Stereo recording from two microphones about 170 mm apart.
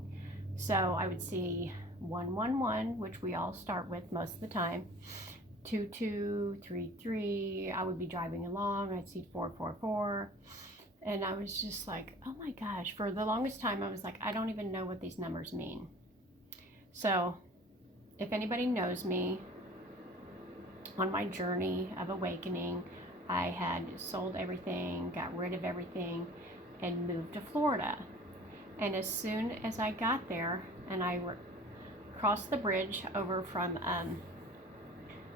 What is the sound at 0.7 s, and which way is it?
A woman's voice, 20° right (ahead or behind).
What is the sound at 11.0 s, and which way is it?
A woman's voice, 15° right (ahead or behind).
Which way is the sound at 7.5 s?
15° right (ahead or behind).